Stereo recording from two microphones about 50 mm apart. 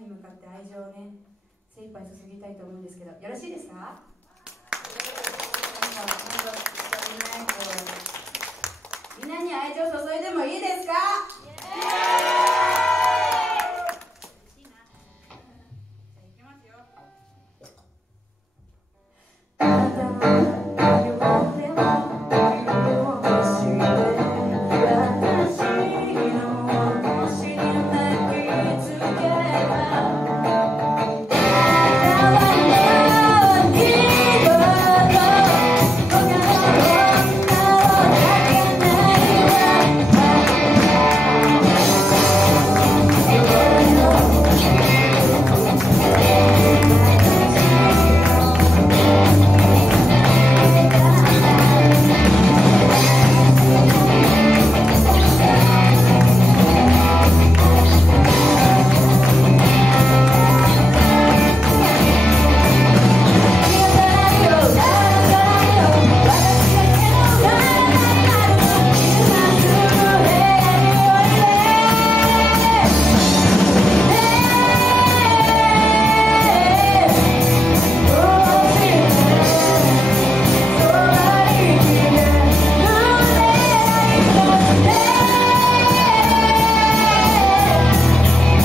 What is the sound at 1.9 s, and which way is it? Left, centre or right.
A woman's voice, centre.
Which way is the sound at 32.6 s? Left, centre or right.
Left.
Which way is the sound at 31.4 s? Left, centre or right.
Centre.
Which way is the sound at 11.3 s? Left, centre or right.
Centre.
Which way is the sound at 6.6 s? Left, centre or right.
Centre.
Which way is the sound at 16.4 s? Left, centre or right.
Centre.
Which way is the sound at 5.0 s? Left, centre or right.
Centre.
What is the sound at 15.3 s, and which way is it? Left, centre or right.
Music, centre.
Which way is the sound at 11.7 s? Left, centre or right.
Centre.